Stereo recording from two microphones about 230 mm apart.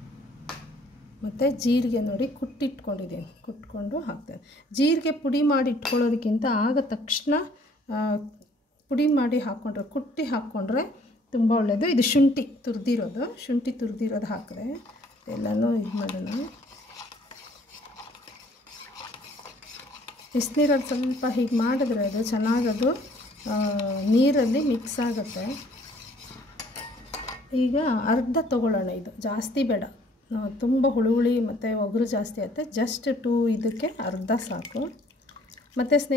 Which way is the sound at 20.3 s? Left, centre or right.
Left.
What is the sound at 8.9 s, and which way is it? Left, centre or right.
A woman's voice, left.